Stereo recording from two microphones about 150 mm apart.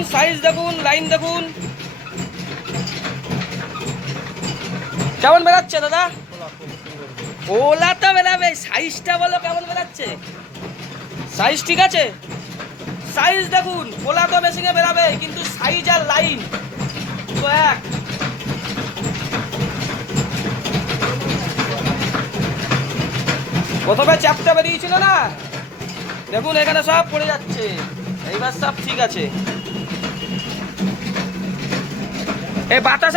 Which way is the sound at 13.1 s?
15° left (ahead or behind).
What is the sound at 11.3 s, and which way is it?
Speech, 5° left (ahead or behind).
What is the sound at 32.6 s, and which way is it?
Speech, 15° right (ahead or behind).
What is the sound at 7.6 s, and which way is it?
Speech, 5° right (ahead or behind).